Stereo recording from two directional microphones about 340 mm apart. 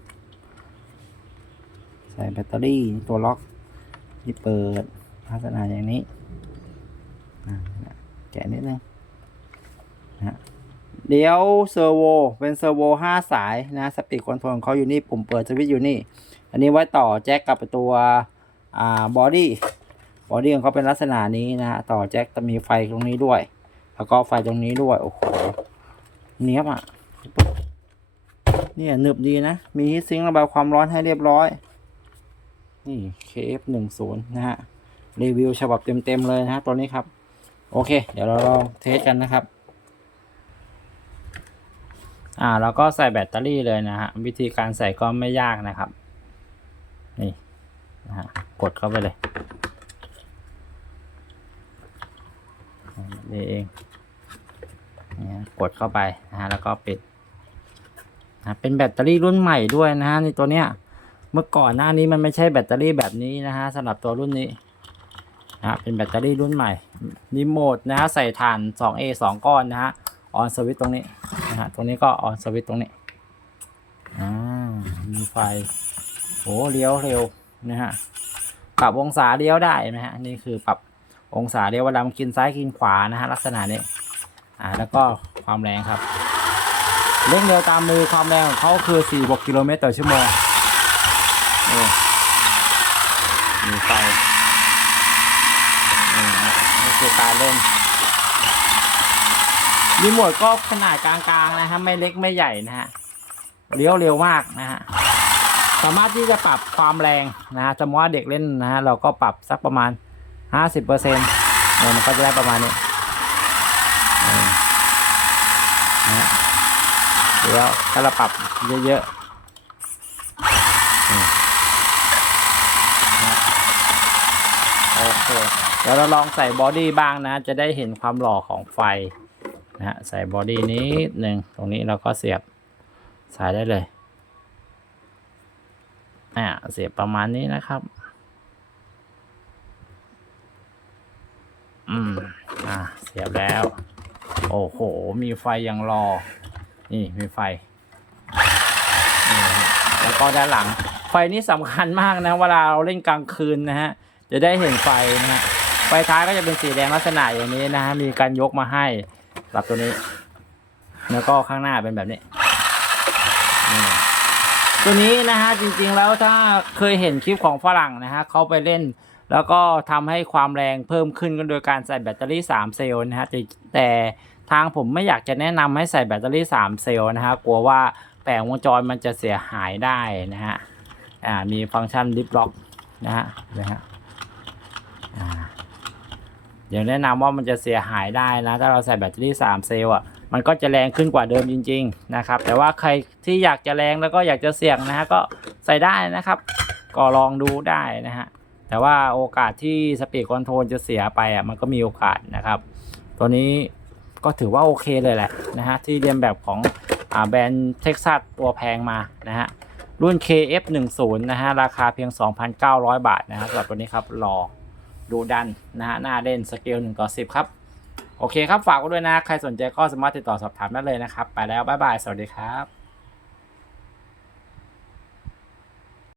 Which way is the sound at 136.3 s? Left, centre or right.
Centre.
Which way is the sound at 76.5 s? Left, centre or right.
Centre.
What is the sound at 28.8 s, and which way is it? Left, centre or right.
Speech, centre.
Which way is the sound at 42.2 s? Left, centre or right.
Centre.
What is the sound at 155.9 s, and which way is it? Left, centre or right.
Speech, centre.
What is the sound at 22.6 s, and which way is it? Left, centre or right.
Speech, centre.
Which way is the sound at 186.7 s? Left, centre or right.
Centre.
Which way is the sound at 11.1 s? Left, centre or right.
Centre.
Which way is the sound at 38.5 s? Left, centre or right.
Centre.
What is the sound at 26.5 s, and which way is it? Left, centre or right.
Speech, centre.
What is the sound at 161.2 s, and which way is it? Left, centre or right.
Speech, centre.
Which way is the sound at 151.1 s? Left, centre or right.
Centre.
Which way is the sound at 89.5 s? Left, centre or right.
Centre.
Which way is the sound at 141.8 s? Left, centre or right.
Centre.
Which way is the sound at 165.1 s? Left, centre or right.
Centre.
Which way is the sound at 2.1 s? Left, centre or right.
Centre.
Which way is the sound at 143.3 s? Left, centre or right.
Centre.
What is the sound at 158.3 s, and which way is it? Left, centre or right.
Speech, centre.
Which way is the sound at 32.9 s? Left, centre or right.
Centre.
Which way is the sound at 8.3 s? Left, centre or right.
Centre.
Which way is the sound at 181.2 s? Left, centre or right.
Centre.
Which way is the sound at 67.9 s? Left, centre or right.
Centre.